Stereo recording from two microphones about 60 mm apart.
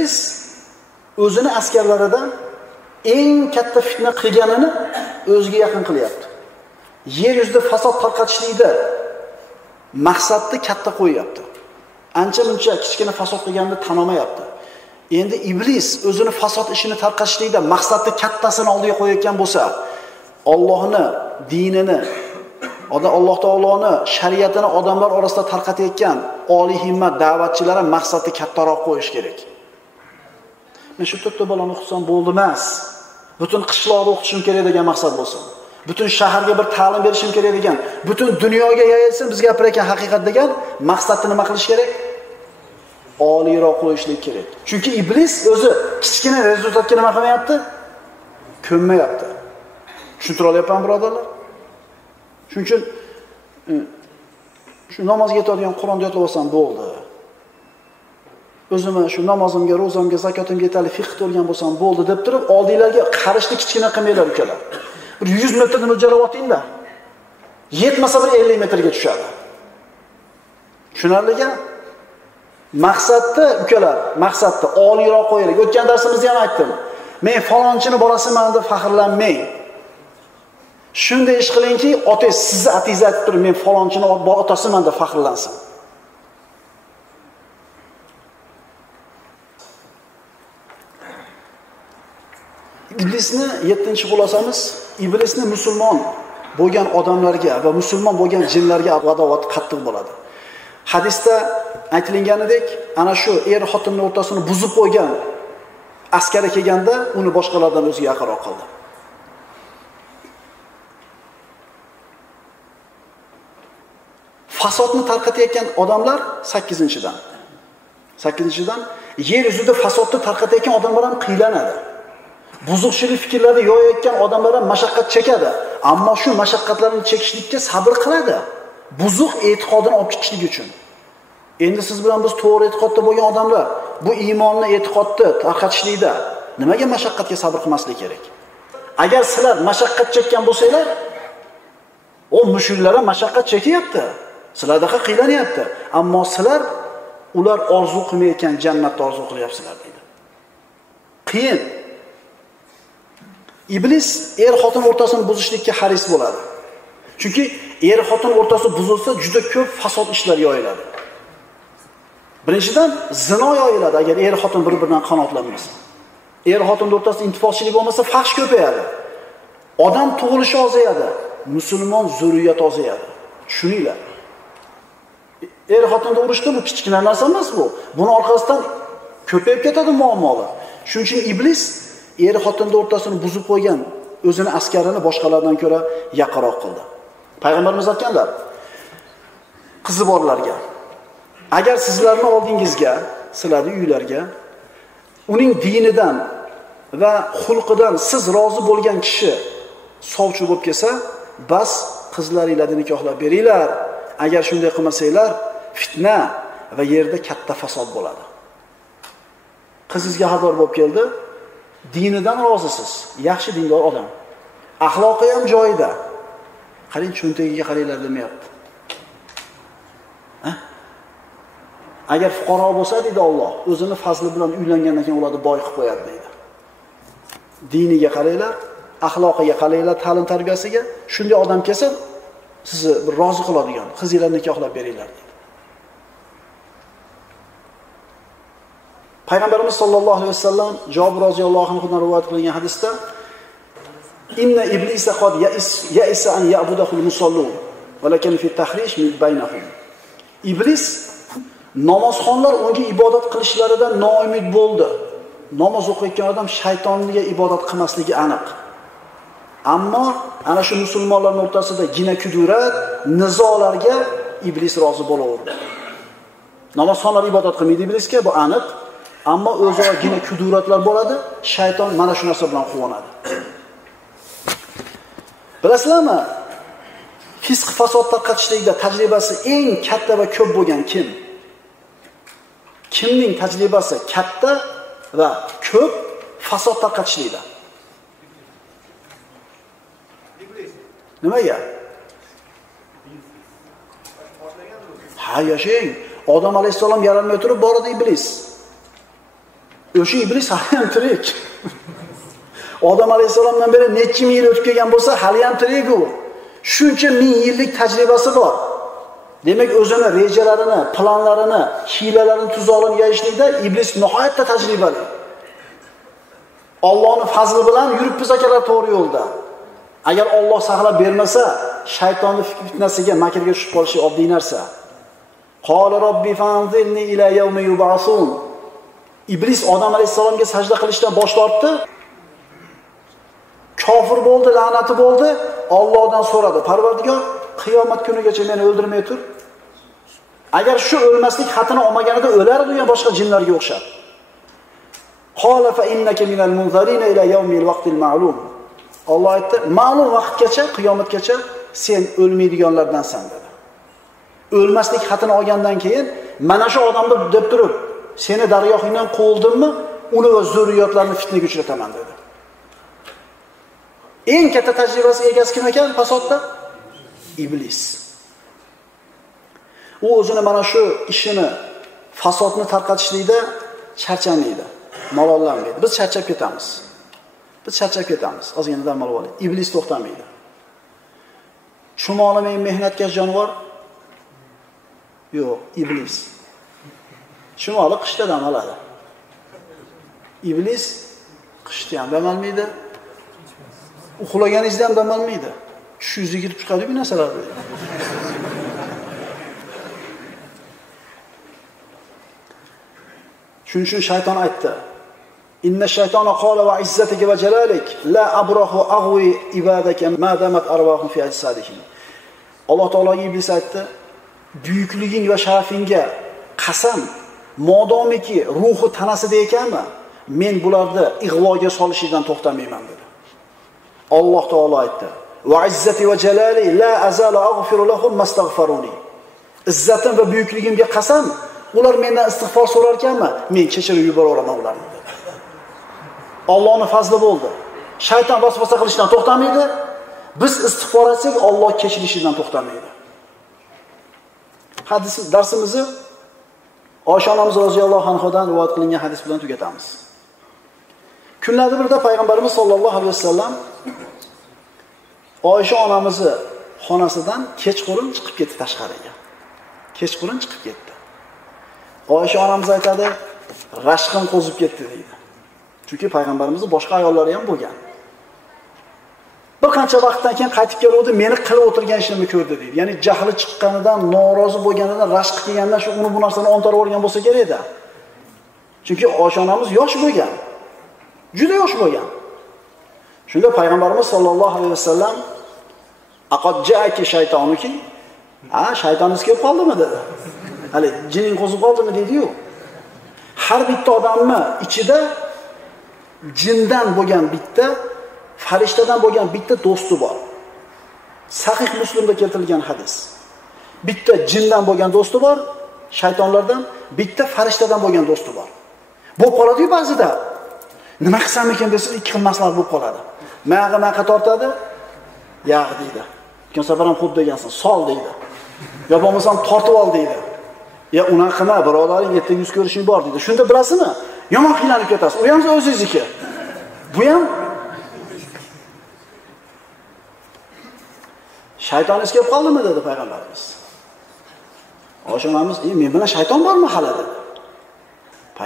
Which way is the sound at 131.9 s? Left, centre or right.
Centre.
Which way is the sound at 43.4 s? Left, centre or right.
Centre.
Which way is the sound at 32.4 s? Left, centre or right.
Left.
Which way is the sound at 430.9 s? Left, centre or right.
Centre.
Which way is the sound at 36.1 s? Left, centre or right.
Centre.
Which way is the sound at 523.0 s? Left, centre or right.
Left.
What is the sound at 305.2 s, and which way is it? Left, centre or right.
A man's voice, centre.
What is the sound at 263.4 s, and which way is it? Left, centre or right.
A man's voice, left.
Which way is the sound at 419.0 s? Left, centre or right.
Centre.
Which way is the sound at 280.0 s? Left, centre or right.
Centre.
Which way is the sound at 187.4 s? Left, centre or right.
Centre.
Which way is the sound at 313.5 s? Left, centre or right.
Left.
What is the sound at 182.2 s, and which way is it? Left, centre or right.
A man's voice, centre.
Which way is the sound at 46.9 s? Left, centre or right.
Centre.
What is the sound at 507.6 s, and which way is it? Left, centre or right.
A man's voice, centre.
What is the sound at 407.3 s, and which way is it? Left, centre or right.
A man's voice, left.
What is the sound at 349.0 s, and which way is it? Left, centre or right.
A man's voice, left.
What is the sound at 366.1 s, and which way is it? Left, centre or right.
A woman's voice, left.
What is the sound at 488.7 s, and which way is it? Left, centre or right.
A man's voice, centre.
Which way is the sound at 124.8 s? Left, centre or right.
Centre.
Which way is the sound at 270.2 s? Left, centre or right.
Left.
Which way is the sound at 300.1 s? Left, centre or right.
Centre.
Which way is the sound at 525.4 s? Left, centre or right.
Left.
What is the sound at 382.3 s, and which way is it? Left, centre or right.
A man's voice, left.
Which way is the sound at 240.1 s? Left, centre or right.
Left.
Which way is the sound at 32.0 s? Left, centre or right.
Left.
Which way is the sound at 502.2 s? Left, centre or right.
Centre.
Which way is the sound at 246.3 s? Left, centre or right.
Centre.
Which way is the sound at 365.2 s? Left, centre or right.
Left.